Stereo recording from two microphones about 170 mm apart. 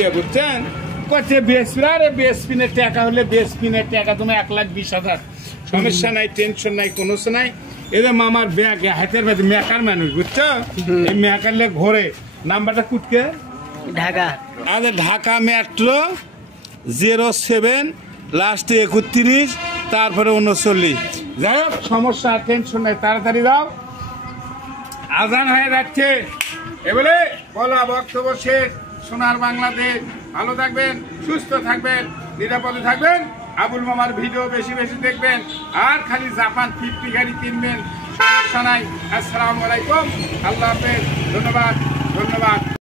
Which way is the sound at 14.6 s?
40° right (ahead or behind).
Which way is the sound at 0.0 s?
55° right (ahead or behind).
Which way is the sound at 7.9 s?
40° right (ahead or behind).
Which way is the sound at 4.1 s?
40° right (ahead or behind).